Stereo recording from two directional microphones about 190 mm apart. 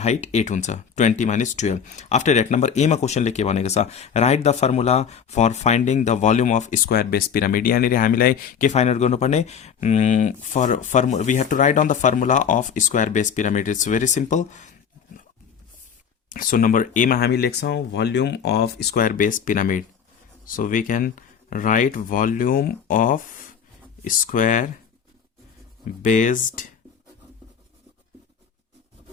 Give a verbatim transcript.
height at हुन्छ twenty minus twelve after that number एमा क्वेसनले के भनेको छ right the formula for finding the volume of square base pyramid यहाँनिर हामीलाई के फाइन्ड आउट गर्नुपर्ने for फर्मु we have to right on the formula of square base pyramid it's very simple so number एमा हामी लेख्छौँ volume of square base pyramid so we can write volume of square based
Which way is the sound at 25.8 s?
40° left (ahead or behind).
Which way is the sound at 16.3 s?
45° left (ahead or behind).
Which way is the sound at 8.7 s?
35° left (ahead or behind).